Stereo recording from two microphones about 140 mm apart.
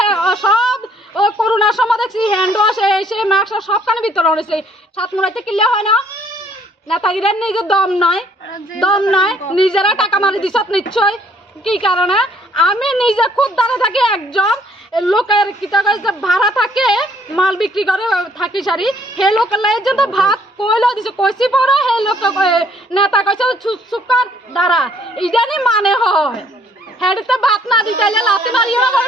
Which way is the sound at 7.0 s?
5° left (ahead or behind).